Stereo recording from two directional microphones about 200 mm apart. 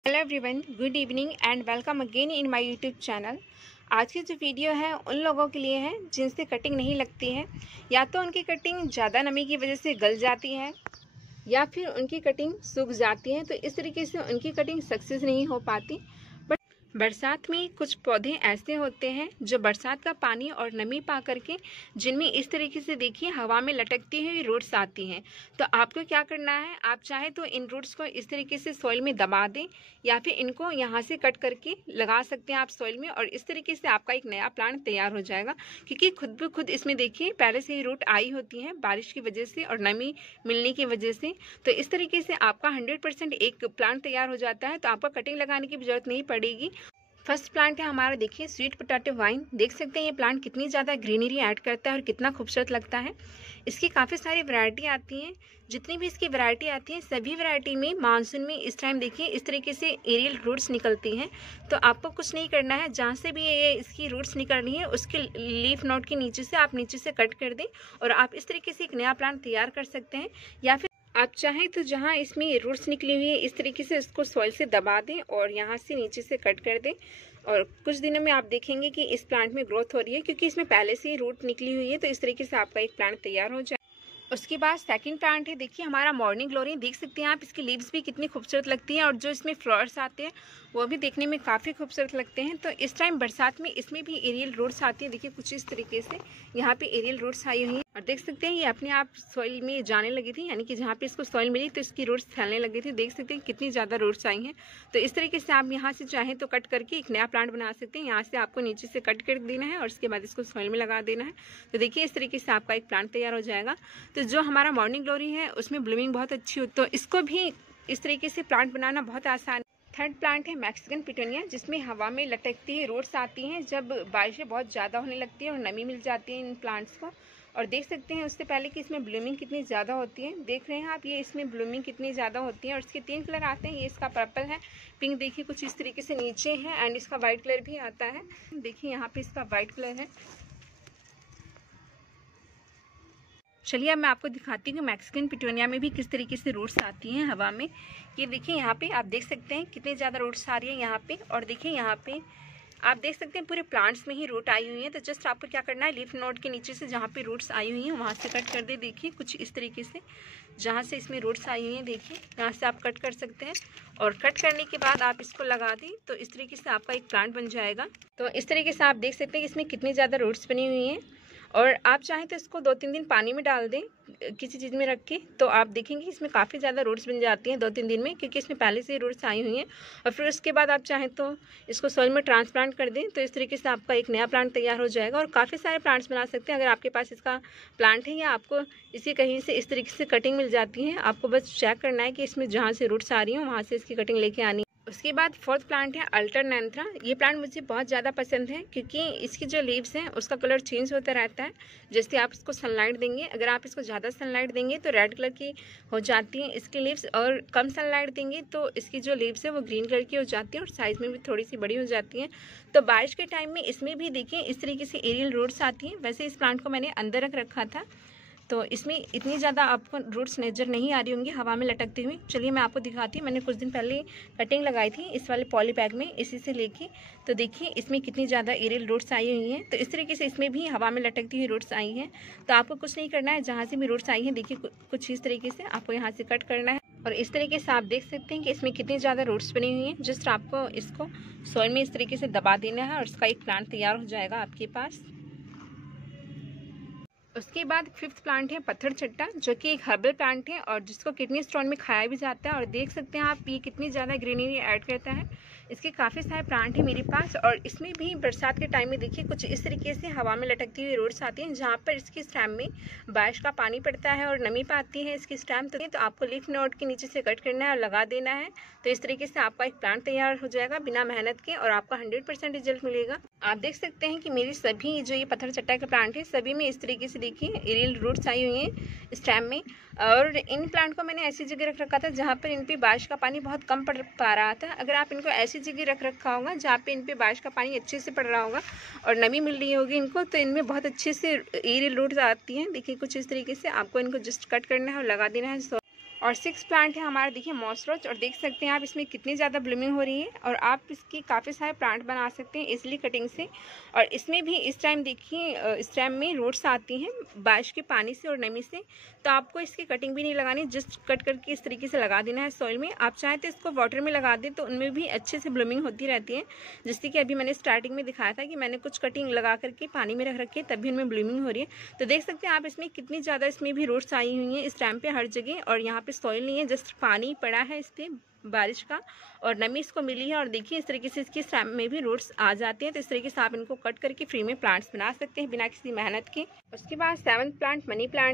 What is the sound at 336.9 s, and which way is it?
A woman's voice, 10° left (ahead or behind).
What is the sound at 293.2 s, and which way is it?
A woman's voice, centre (ahead or behind).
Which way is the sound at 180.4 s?
Centre (ahead or behind).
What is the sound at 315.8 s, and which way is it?
Speech, 10° right (ahead or behind).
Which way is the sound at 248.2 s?
5° right (ahead or behind).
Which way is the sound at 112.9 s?
10° right (ahead or behind).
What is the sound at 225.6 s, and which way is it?
A woman's voice, 5° right (ahead or behind).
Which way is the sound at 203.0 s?
Centre (ahead or behind).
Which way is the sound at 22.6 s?
5° right (ahead or behind).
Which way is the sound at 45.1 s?
5° right (ahead or behind).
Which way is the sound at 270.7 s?
Centre (ahead or behind).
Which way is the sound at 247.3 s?
5° right (ahead or behind).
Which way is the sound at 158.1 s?
20° right (ahead or behind).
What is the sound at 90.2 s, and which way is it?
A woman's voice, centre (ahead or behind).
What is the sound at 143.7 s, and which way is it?
A woman's voice, centre (ahead or behind).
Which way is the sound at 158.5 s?
5° right (ahead or behind).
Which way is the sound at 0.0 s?
Centre (ahead or behind).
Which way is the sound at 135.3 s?
10° right (ahead or behind).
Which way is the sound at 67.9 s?
5° right (ahead or behind).